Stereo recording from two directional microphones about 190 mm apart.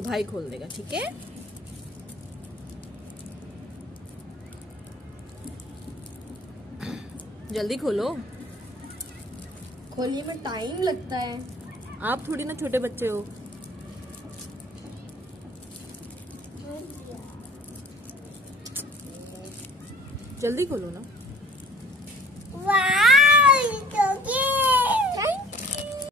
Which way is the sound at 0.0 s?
Centre (ahead or behind).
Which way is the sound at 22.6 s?
5° right (ahead or behind).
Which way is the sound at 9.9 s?
20° right (ahead or behind).